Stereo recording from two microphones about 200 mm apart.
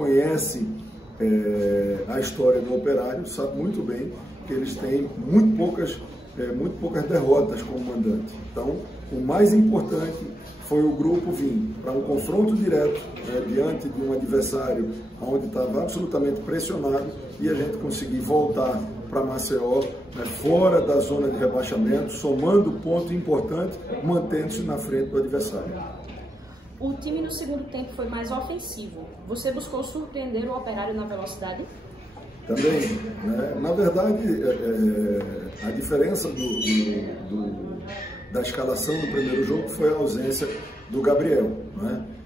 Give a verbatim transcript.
Conhece é, a história do Operário, sabe muito bem que eles têm muito poucas, é, muito poucas derrotas como mandante. Então, o mais importante foi o grupo vir para um confronto direto, né, diante de um adversário onde estava absolutamente pressionado, e a gente conseguir voltar para Maceió, né, fora da zona de rebaixamento, somando ponto importante, mantendo-se na frente do adversário. O time no segundo tempo foi mais ofensivo. Você buscou surpreender o Operário na velocidade? Também. Né? Na verdade, é, a diferença do, do, do, da escalação do primeiro jogo foi a ausência do Gabriel. Né?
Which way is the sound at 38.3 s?
15° left (ahead or behind).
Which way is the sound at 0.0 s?
15° left (ahead or behind).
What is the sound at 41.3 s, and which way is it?
A man's voice, 15° left (ahead or behind).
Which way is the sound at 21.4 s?
15° left (ahead or behind).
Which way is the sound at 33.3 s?
15° left (ahead or behind).